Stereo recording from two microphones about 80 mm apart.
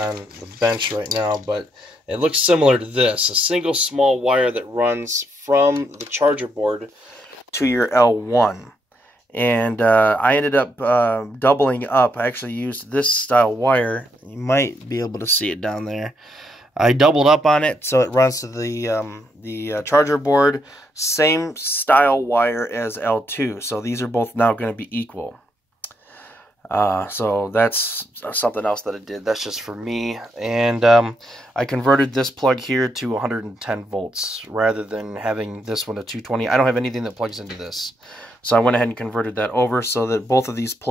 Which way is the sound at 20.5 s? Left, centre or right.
Left.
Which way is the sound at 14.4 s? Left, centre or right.
Left.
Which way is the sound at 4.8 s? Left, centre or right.
Right.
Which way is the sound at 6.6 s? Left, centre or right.
Centre.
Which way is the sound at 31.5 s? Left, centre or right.
Centre.